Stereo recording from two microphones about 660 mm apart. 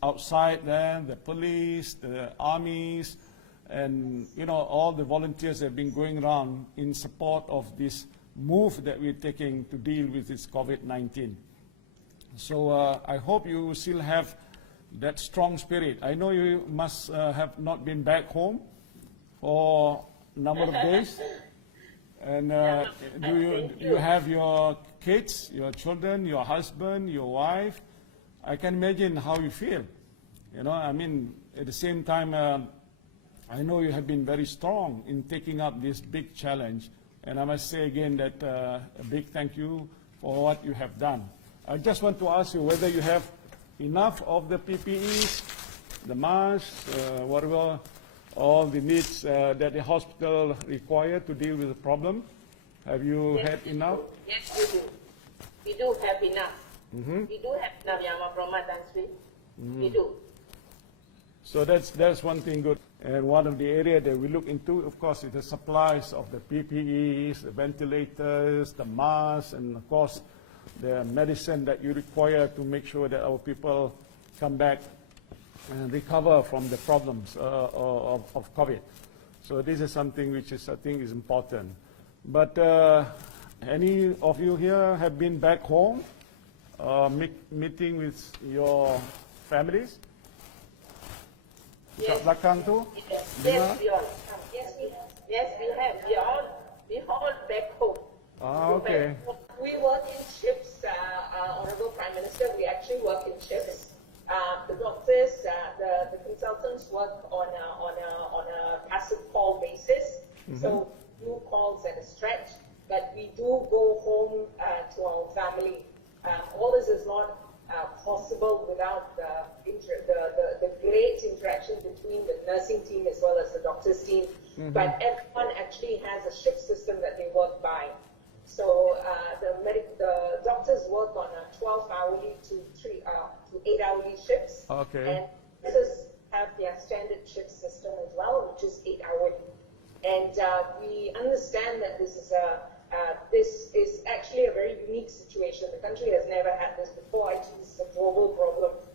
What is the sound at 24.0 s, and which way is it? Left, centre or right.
A man's voice, left.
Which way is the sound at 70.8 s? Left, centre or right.
Left.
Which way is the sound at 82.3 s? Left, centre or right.
Left.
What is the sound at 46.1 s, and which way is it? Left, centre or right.
A man's voice, centre.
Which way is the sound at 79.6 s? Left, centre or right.
Left.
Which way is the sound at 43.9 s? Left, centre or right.
Left.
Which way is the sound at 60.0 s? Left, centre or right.
Right.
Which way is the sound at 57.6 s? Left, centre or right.
Right.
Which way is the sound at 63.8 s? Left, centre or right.
Left.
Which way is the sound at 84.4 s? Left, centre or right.
Left.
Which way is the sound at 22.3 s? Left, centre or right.
Left.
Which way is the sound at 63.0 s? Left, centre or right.
Left.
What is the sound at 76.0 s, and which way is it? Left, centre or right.
Speech, centre.